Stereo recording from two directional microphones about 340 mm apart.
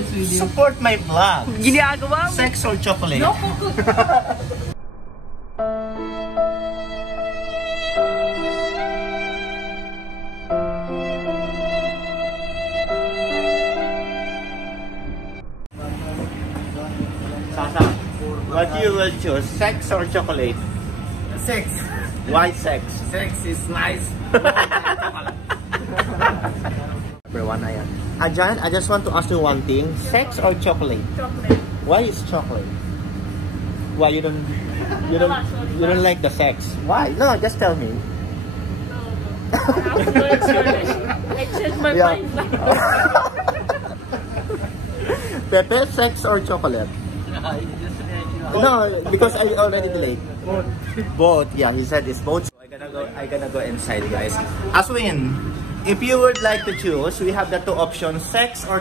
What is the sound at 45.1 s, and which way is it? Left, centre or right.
A woman's voice, centre.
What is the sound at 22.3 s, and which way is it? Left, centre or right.
Speech, centre.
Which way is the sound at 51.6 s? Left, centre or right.
Centre.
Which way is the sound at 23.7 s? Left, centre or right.
Centre.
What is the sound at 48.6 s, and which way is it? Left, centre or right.
A man's voice, centre.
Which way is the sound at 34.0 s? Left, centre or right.
Centre.